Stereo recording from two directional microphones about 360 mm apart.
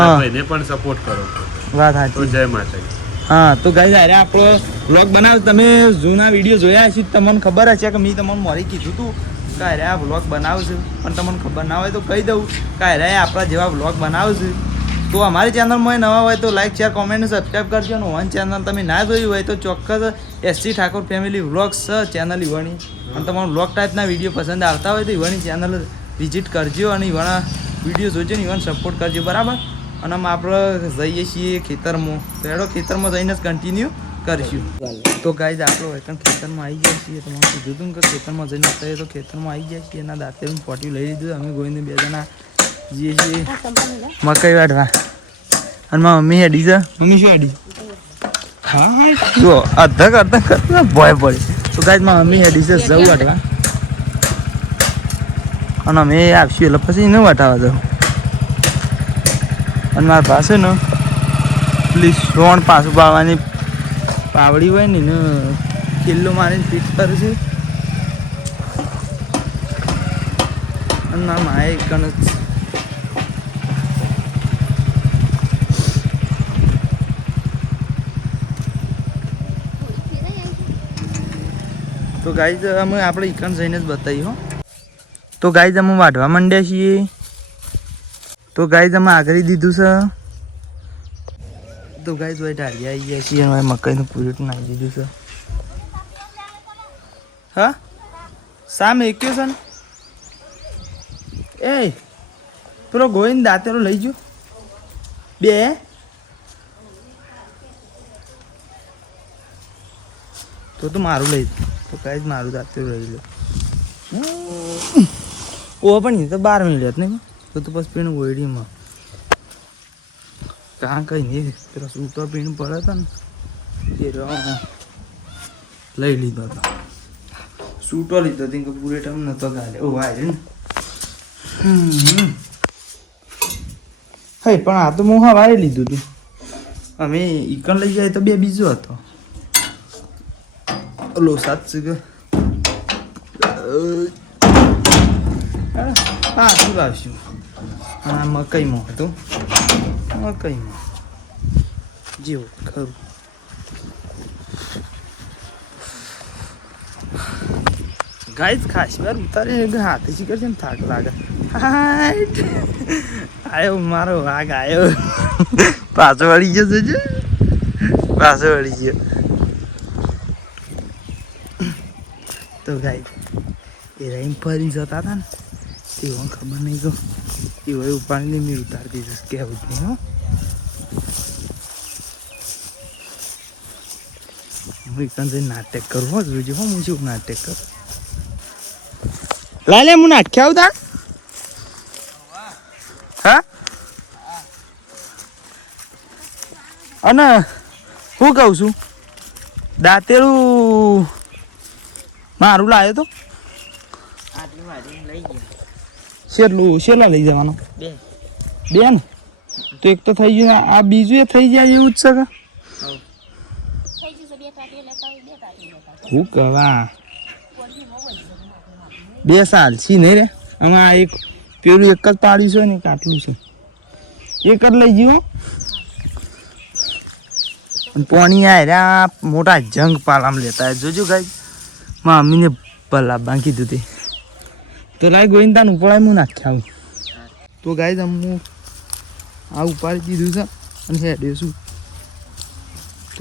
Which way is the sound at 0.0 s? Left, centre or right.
Centre.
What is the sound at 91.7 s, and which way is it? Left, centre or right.
Speech, centre.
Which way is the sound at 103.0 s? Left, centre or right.
Centre.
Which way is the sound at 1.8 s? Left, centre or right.
Centre.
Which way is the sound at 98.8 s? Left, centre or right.
Centre.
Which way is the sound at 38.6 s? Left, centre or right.
Left.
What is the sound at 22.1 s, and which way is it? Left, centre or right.
Speech, centre.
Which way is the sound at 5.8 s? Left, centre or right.
Centre.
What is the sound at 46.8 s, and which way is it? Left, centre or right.
Speech, centre.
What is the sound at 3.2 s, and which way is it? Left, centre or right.
Speech, centre.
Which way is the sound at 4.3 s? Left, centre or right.
Right.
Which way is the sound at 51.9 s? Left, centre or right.
Centre.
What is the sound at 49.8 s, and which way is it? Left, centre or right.
Speech, centre.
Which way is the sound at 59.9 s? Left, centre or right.
Centre.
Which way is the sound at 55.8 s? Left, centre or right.
Centre.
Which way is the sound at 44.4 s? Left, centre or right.
Centre.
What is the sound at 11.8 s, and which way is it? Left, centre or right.
A man's voice, centre.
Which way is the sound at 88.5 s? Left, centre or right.
Centre.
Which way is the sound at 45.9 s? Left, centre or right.
Centre.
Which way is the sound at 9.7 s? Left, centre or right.
Centre.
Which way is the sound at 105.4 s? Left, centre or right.
Centre.